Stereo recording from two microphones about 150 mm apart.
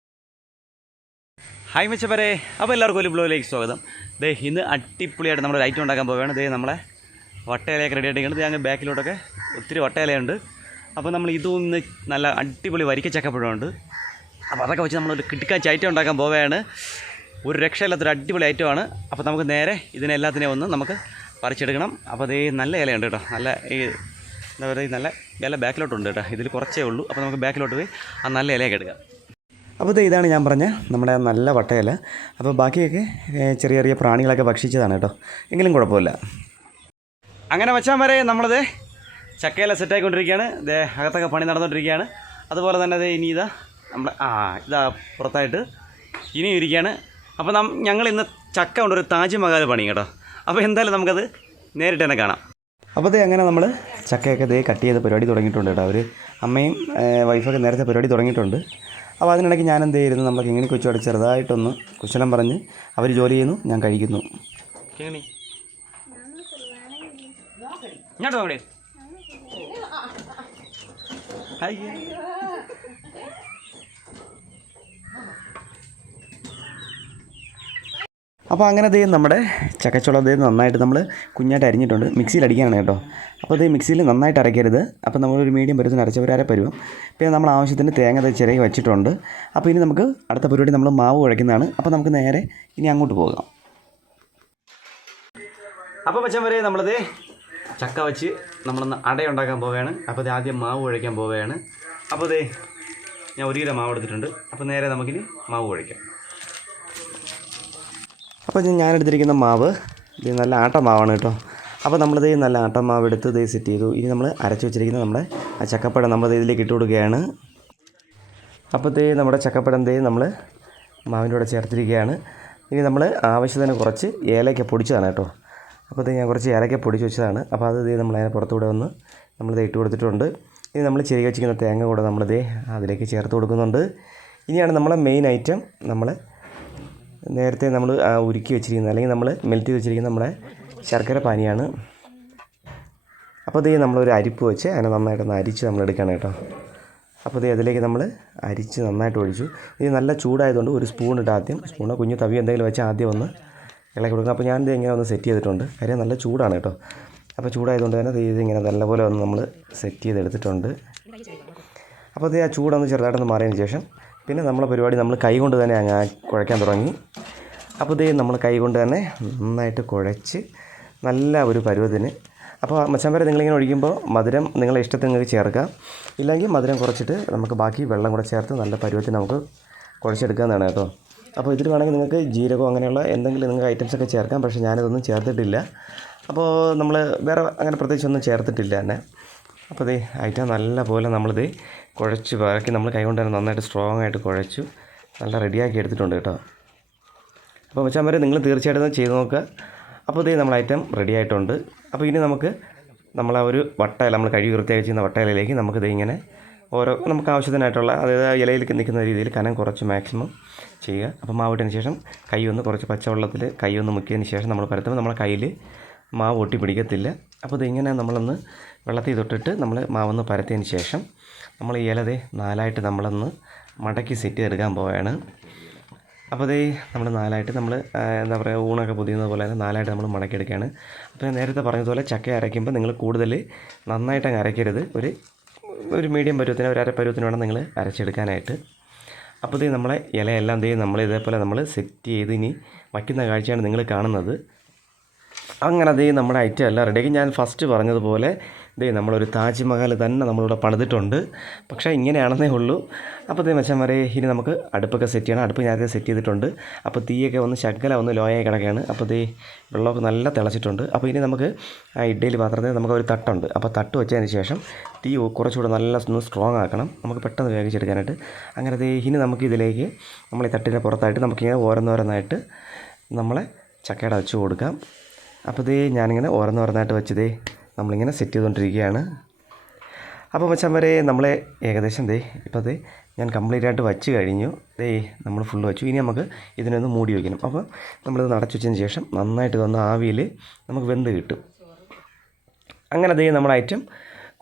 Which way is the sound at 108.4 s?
20° right (ahead or behind).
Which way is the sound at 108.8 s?
40° right (ahead or behind).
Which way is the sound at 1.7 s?
5° left (ahead or behind).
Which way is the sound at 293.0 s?
10° right (ahead or behind).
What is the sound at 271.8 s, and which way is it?
Speech, centre (ahead or behind).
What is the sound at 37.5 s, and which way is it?
Speech, centre (ahead or behind).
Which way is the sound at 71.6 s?
15° right (ahead or behind).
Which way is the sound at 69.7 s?
25° right (ahead or behind).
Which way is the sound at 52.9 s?
40° right (ahead or behind).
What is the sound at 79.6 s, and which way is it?
Speech, 50° right (ahead or behind).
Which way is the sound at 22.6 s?
Centre (ahead or behind).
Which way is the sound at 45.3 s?
15° right (ahead or behind).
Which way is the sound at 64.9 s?
Centre (ahead or behind).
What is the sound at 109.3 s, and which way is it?
Speech, 25° right (ahead or behind).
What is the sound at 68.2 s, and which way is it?
Speech, 10° right (ahead or behind).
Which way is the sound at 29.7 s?
30° right (ahead or behind).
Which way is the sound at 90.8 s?
45° right (ahead or behind).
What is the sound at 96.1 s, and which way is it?
Speech, 5° left (ahead or behind).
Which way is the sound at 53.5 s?
20° right (ahead or behind).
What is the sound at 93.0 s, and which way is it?
Speech, 30° right (ahead or behind).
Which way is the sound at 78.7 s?
65° right (ahead or behind).